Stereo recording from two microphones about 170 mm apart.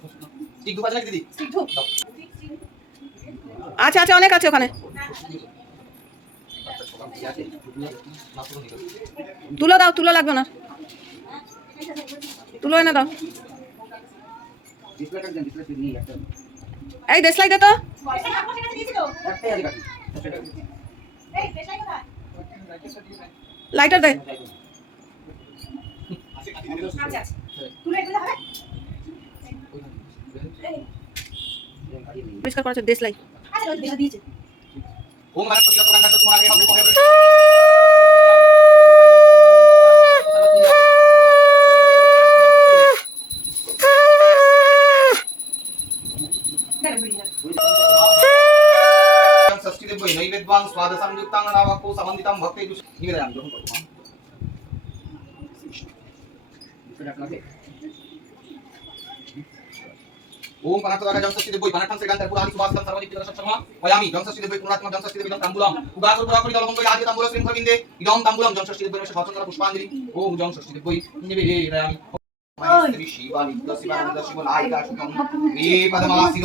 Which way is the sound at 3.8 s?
20° left (ahead or behind).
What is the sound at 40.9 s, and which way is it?
Shofar, 15° left (ahead or behind).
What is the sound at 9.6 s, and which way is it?
A man's voice, 20° left (ahead or behind).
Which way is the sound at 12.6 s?
20° left (ahead or behind).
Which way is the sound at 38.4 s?
20° left (ahead or behind).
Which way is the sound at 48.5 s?
10° left (ahead or behind).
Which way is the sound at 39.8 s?
20° left (ahead or behind).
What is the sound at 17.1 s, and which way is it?
A man's voice, 20° left (ahead or behind).